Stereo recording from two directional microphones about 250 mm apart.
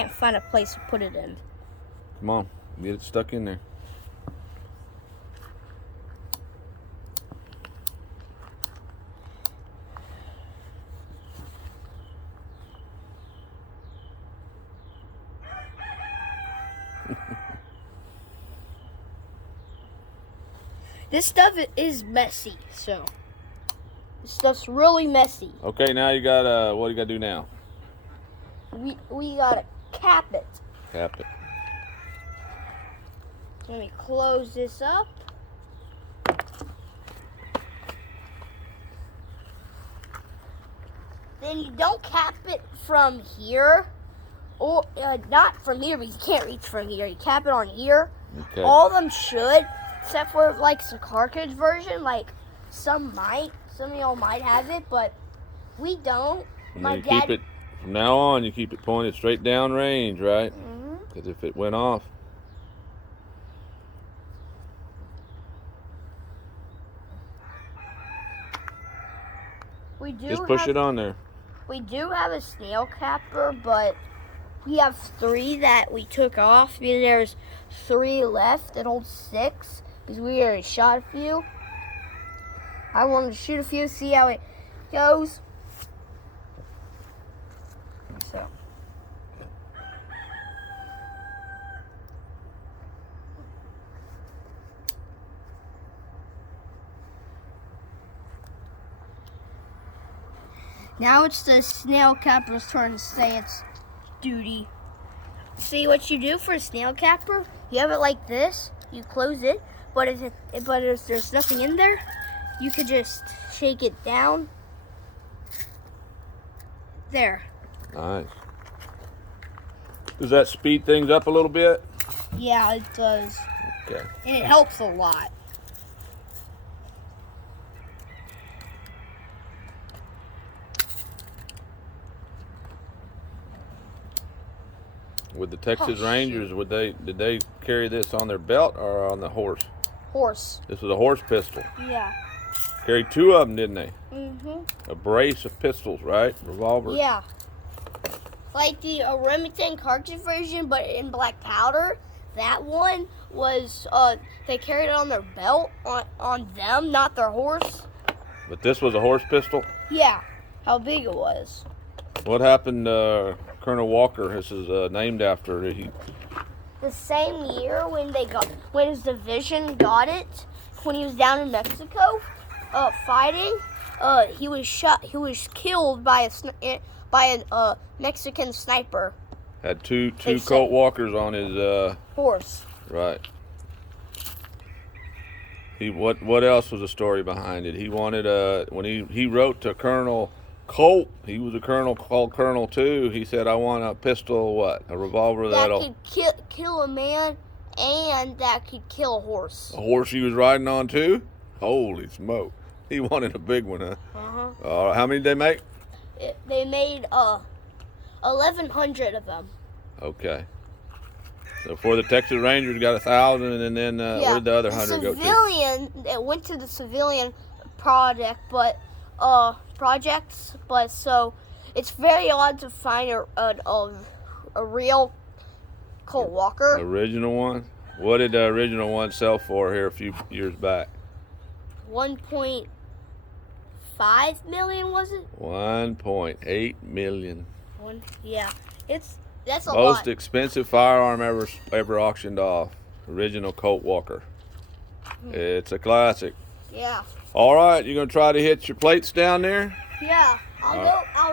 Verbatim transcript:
can't find a place to put it in. Come on, get it stuck in there. This stuff is messy, so this stuff's really messy. Okay, now you got uh, what do you got to do now? We we gotta cap it. Cap it. Let me close this up. Then you don't cap it from here, or uh, not from here, because you can't reach from here. You cap it on here. Okay. All of them should. Except for like some cartridge version, like some might, some of y'all might have it, but we don't. And My you dad. Keep it from now on. You keep it pointed straight down range, right? Because mm-hmm. if it went off. We do. Just push have, it on there. We do have a snail capper, but we have three that we took off. There's three left that hold six. Because we already shot a few. I wanted to shoot a few, see how it goes. So. Now it's the snail capper's turn to say its duty. See what you do for a snail capper? You have it like this. You close it. But if, it, but if there's nothing in there, you could just shake it down. There. Nice. Does that speed things up a little bit? Yeah, it does. Okay. And it helps a lot. With the Texas oh, Rangers, shoot. would they did they carry this on their belt or on the horse? Horse. This was a horse pistol. Yeah. Carried two of them, didn't they? Mm-hmm. A brace of pistols, right? Revolver. Yeah. Like the uh, Remington cartridge version, but in black powder. That one was uh, they carried it on their belt on on them, not their horse. But this was a horse pistol. Yeah. How big it was. What happened, uh, Colonel Walker? This is uh, named after he. The same year when they got when his division got it, when he was down in Mexico, uh, fighting, uh, he was shot. He was killed by a by a uh, Mexican sniper. Had two two they Colt said, Walkers on his uh, horse. Right. He what what else was the story behind it? He wanted a when he he wrote to Colonel Colt. He was a colonel called Colonel too. He said, "I want a pistol, what? A revolver that that'll could kill, kill a man and that could kill a horse." A horse he was riding on too? Holy smoke! He wanted a big one, huh? Uh huh. Uh, how many did they make? It, they made uh, eleven hundred of them. Okay. So for the Texas Rangers got a thousand, and then uh, yeah. where did the other the hundred go to? Civilian. It went to the civilian project, but uh. projects, but so it's very odd to find a a, a, a real Colt Walker. Original one? What did the original one sell for here a few years back? one point five million, was it? one point eight million. One, yeah, it's that's a most lot. expensive firearm ever ever auctioned off. Original Colt Walker. Hmm. It's a classic. Yeah. All right, you gonna try to hit your plates down there? Yeah, I'll All go. I'll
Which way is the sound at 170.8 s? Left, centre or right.
Centre.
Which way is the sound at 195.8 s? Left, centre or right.
Centre.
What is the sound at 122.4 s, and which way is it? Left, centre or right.
Speech, left.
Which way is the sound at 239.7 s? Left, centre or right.
Left.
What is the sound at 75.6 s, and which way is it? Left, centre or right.
Speech, left.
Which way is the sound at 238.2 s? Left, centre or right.
Left.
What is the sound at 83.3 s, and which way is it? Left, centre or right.
Speech, centre.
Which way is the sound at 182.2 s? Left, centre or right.
Left.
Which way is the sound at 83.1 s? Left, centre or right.
Left.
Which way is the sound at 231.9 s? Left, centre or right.
Centre.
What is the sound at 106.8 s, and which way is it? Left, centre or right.
Speech, left.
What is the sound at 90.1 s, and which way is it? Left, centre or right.
Chicken, left.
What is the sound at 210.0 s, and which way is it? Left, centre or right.
Speech, centre.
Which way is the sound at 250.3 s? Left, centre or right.
Left.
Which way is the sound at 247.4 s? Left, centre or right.
Centre.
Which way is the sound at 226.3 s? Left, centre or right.
Centre.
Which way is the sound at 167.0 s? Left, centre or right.
Centre.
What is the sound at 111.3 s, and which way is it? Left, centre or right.
Speech, left.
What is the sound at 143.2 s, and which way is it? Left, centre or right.
Speech, centre.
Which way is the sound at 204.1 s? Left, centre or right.
Left.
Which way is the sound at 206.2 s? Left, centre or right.
Left.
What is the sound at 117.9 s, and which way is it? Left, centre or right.
Speech, centre.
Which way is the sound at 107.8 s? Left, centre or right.
Centre.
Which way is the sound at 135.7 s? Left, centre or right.
Centre.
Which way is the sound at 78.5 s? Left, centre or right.
Centre.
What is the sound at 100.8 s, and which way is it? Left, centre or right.
Speech, left.